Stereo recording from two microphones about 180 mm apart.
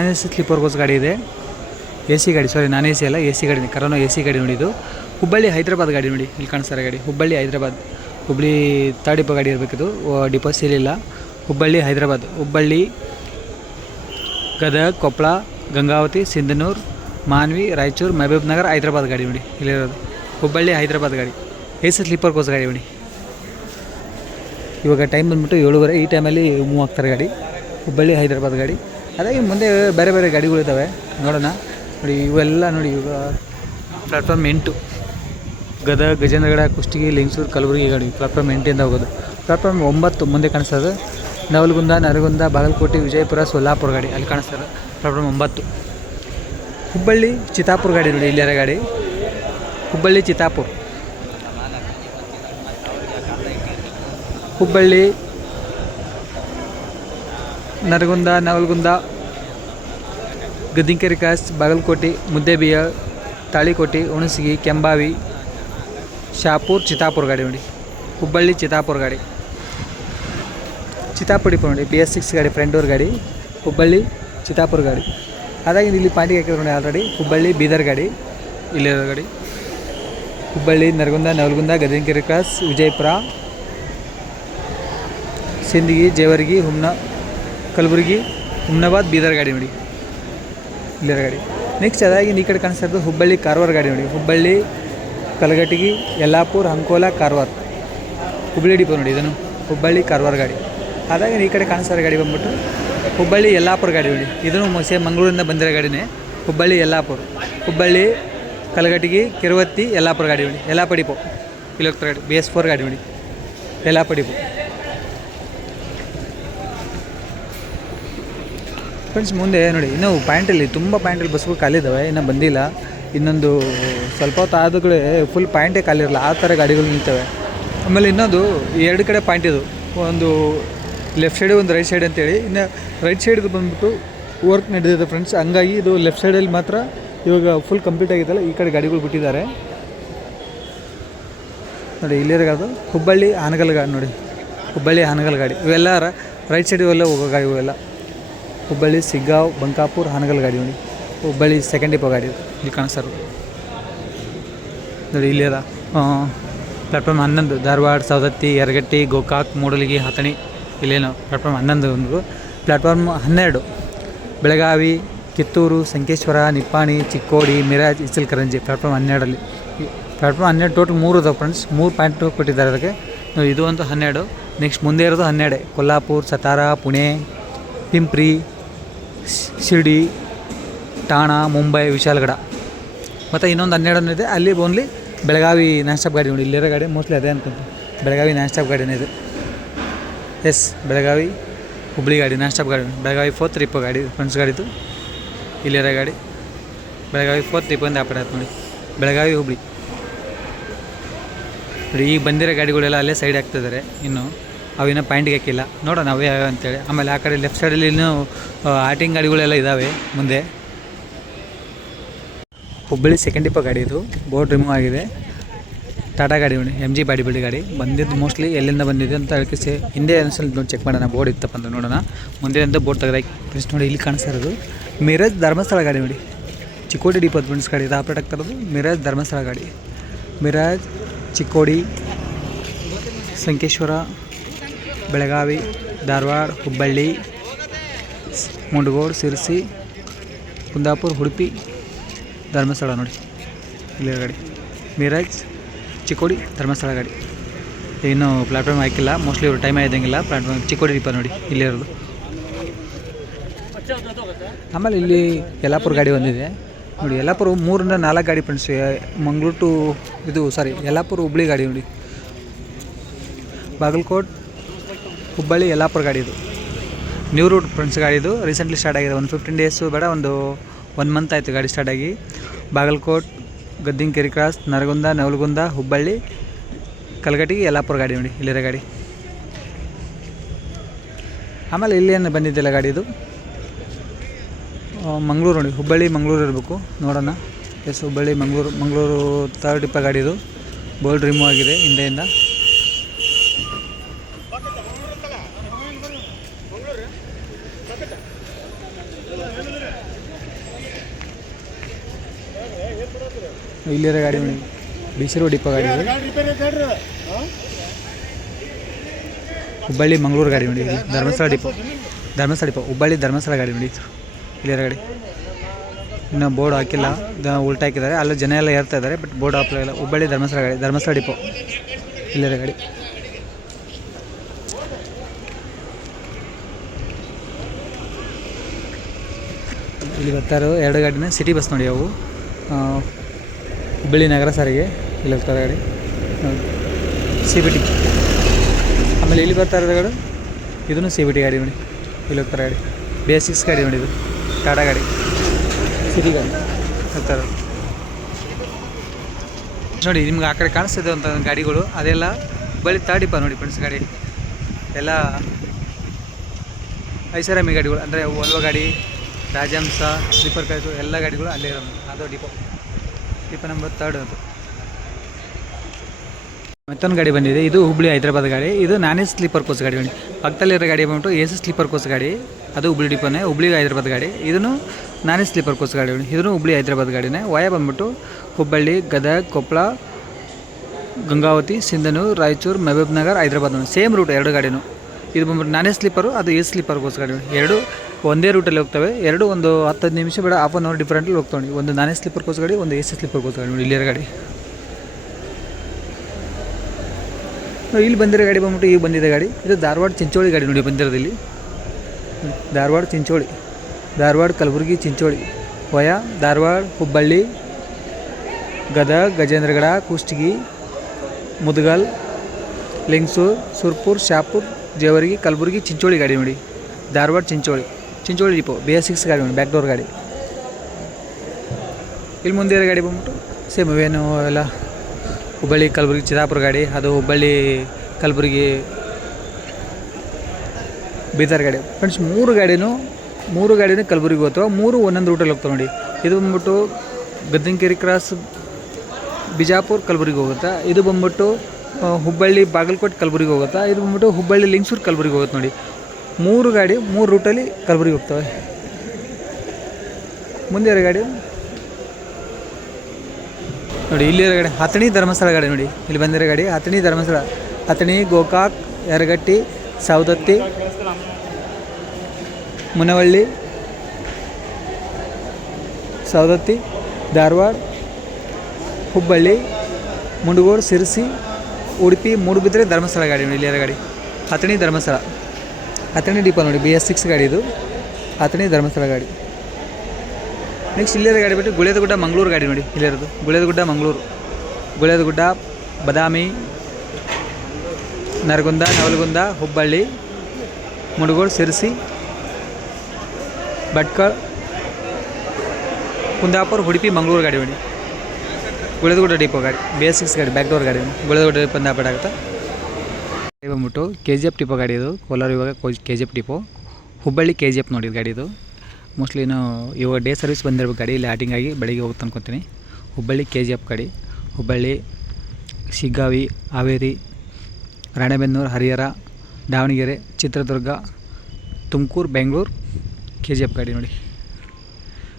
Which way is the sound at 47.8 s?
5° left (ahead or behind).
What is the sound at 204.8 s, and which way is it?
Speech, 5° left (ahead or behind).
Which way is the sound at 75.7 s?
20° left (ahead or behind).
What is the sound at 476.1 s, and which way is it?
Speech, 15° left (ahead or behind).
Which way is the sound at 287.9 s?
15° left (ahead or behind).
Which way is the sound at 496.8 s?
5° left (ahead or behind).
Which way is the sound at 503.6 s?
5° right (ahead or behind).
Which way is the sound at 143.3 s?
15° left (ahead or behind).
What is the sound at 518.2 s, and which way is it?
Speech, 10° left (ahead or behind).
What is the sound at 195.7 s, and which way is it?
Speech, 10° left (ahead or behind).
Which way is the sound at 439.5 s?
20° left (ahead or behind).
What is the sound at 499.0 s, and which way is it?
Speech, 10° left (ahead or behind).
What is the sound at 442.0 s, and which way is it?
Speech, 10° left (ahead or behind).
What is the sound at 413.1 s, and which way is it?
Speech, 15° left (ahead or behind).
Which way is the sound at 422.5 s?
5° left (ahead or behind).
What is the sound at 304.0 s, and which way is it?
Speech, 15° left (ahead or behind).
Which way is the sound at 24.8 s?
20° left (ahead or behind).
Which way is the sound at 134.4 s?
25° left (ahead or behind).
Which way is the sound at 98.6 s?
10° left (ahead or behind).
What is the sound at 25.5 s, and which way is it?
Speech, 30° left (ahead or behind).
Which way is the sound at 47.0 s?
10° left (ahead or behind).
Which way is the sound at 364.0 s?
5° left (ahead or behind).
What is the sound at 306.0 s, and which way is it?
Vehicle, 75° left (ahead or behind).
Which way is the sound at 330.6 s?
25° left (ahead or behind).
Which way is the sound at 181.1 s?
15° left (ahead or behind).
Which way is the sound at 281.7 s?
20° left (ahead or behind).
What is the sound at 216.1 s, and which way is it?
A man's voice, 10° left (ahead or behind).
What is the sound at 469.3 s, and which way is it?
Speech, 15° left (ahead or behind).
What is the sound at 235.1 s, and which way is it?
A man's voice, 10° left (ahead or behind).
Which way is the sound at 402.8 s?
10° left (ahead or behind).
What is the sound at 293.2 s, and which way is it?
Music, 35° left (ahead or behind).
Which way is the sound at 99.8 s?
15° left (ahead or behind).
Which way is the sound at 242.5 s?
10° left (ahead or behind).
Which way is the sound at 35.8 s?
15° left (ahead or behind).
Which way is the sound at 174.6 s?
10° left (ahead or behind).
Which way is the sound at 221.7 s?
5° left (ahead or behind).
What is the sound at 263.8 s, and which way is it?
Speech, 10° left (ahead or behind).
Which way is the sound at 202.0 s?
10° left (ahead or behind).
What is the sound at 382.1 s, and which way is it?
Speech, 5° left (ahead or behind).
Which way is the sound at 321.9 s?
60° left (ahead or behind).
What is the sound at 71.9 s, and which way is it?
Speech, 20° left (ahead or behind).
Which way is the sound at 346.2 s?
30° left (ahead or behind).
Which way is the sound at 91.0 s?
15° left (ahead or behind).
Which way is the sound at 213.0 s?
15° left (ahead or behind).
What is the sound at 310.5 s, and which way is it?
Speech, 15° left (ahead or behind).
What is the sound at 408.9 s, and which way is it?
Speech, 15° left (ahead or behind).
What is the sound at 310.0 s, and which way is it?
Speech, 20° left (ahead or behind).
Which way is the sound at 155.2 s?
10° left (ahead or behind).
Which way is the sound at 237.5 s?
65° left (ahead or behind).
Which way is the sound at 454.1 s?
5° left (ahead or behind).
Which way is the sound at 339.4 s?
20° left (ahead or behind).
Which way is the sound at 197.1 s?
10° left (ahead or behind).